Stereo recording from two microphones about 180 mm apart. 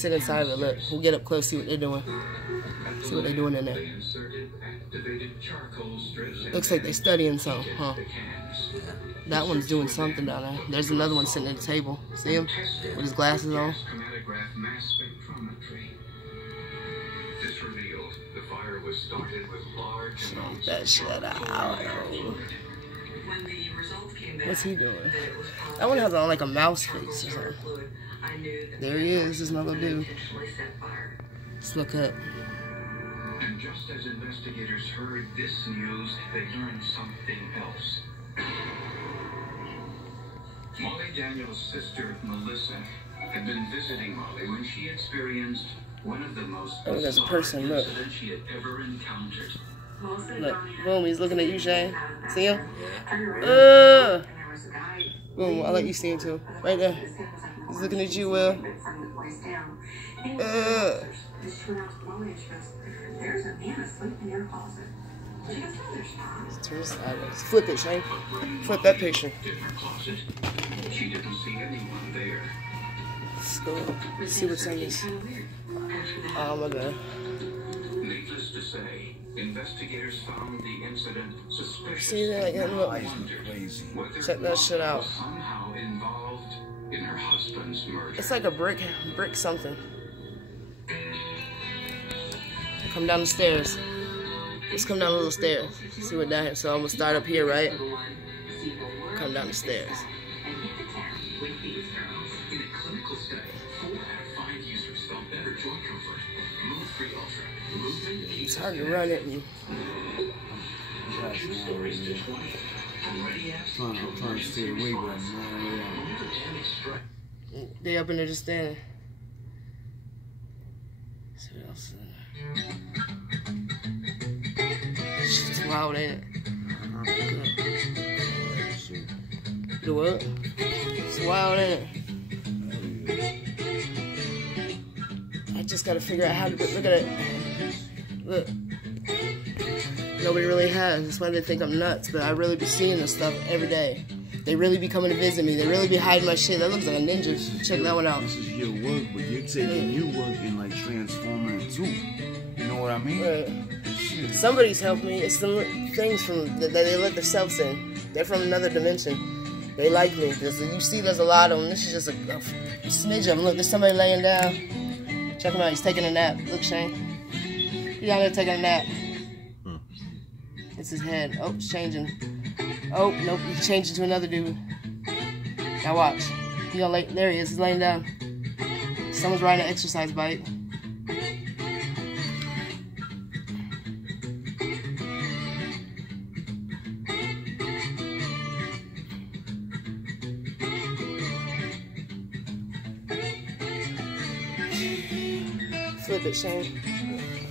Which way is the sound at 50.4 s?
Centre (ahead or behind).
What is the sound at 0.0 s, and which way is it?
Speech, 20° right (ahead or behind).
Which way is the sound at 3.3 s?
20° right (ahead or behind).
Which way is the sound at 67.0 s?
15° left (ahead or behind).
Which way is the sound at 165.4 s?
Centre (ahead or behind).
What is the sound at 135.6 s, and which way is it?
Speech, 10° left (ahead or behind).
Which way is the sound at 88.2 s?
15° right (ahead or behind).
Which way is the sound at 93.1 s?
30° right (ahead or behind).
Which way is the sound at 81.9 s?
10° right (ahead or behind).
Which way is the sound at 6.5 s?
25° right (ahead or behind).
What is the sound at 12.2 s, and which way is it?
Speech, 25° right (ahead or behind).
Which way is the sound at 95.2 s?
35° right (ahead or behind).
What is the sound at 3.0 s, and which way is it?
Speech, 30° right (ahead or behind).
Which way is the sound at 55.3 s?
Centre (ahead or behind).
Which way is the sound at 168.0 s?
5° right (ahead or behind).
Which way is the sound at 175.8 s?
Centre (ahead or behind).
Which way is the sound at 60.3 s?
5° right (ahead or behind).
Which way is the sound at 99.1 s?
35° right (ahead or behind).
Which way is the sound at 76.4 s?
Centre (ahead or behind).